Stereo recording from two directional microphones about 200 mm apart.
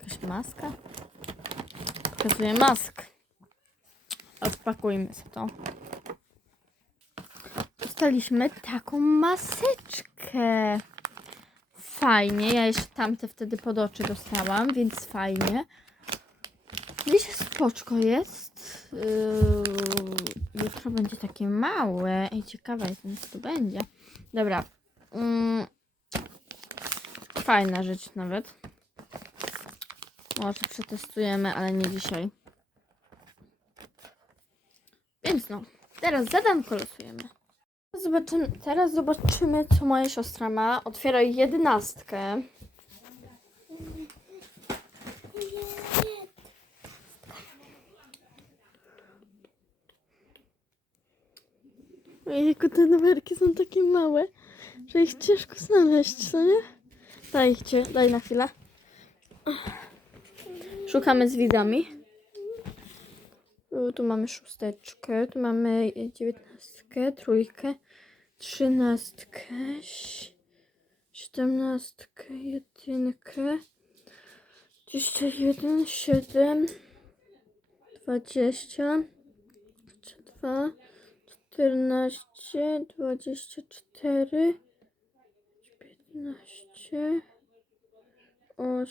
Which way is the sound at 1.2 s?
30° right (ahead or behind).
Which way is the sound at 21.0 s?
5° left (ahead or behind).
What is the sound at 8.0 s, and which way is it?
A woman's voice, 5° left (ahead or behind).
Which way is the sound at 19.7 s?
15° right (ahead or behind).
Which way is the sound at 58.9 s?
30° left (ahead or behind).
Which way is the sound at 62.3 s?
10° left (ahead or behind).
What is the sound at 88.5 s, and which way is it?
Speech, 5° left (ahead or behind).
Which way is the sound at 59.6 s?
10° left (ahead or behind).